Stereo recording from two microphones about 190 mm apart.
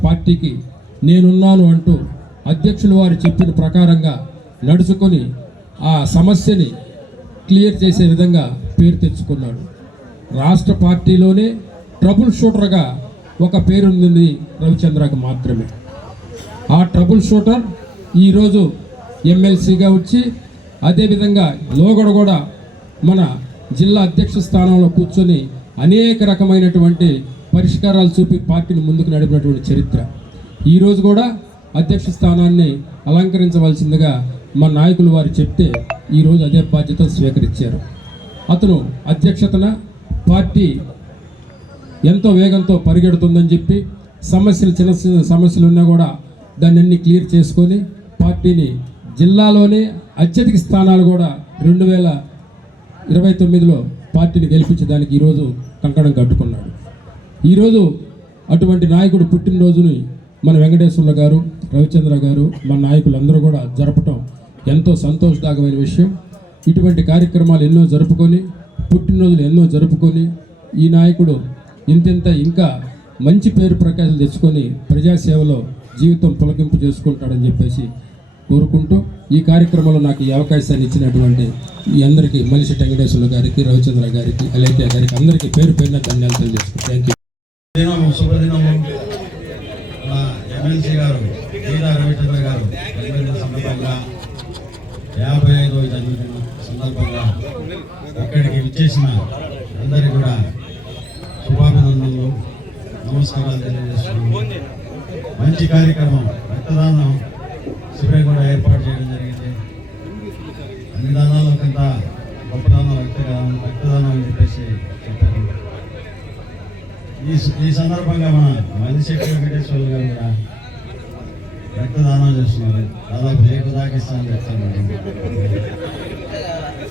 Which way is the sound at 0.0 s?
65° right (ahead or behind).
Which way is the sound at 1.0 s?
65° right (ahead or behind).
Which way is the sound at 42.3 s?
60° right (ahead or behind).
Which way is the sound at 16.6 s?
65° right (ahead or behind).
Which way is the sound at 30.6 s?
65° right (ahead or behind).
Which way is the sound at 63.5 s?
60° right (ahead or behind).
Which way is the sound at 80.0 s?
45° right (ahead or behind).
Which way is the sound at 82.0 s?
55° right (ahead or behind).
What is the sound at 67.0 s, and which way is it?
A man's voice, 60° right (ahead or behind).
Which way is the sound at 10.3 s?
65° right (ahead or behind).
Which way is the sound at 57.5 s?
60° right (ahead or behind).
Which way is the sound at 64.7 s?
60° right (ahead or behind).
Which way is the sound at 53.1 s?
60° right (ahead or behind).